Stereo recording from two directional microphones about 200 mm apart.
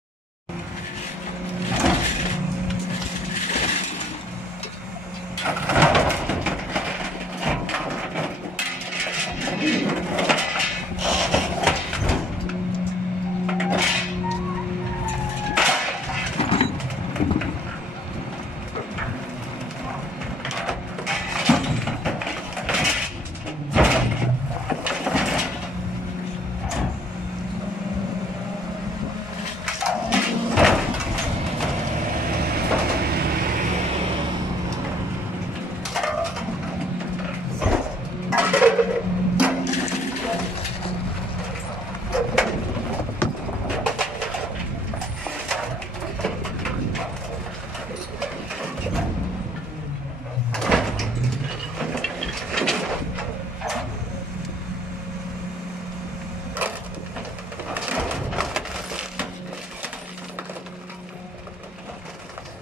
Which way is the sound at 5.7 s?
5° right (ahead or behind).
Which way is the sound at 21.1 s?
Centre (ahead or behind).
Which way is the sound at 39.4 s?
5° right (ahead or behind).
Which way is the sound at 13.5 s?
5° right (ahead or behind).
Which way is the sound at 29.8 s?
5° right (ahead or behind).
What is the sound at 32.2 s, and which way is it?
Vehicle, 50° right (ahead or behind).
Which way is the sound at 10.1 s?
5° right (ahead or behind).